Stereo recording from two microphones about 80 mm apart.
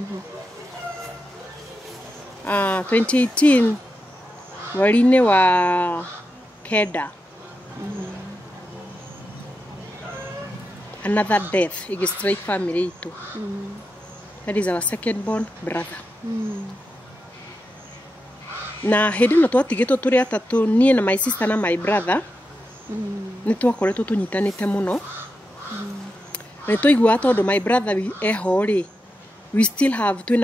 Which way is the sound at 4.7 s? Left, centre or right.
Centre.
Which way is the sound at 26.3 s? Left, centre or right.
Centre.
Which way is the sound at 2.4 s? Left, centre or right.
Centre.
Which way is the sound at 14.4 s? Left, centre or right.
Centre.